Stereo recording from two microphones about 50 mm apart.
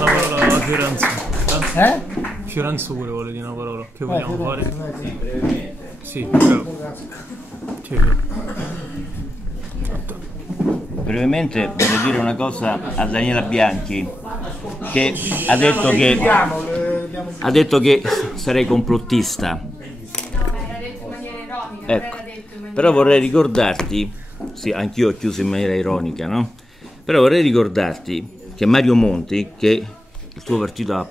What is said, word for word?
Una parola alla Fiorenza. Eh? Fiorenzo pure vuole dire una parola. Che vogliamo eh, fare? Sì, brevemente. Sì, sì. Brevemente voglio dire una cosa a Daniela Bianchi, che ha detto che ha detto che sarei complottista. Ecco, però vorrei ricordarti, sì, anch'io ho chiuso in maniera ironica, no? Però vorrei ricordarti che Mario Monti, che il tuo partito ha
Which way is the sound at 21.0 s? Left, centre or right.
Left.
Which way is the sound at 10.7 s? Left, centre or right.
Centre.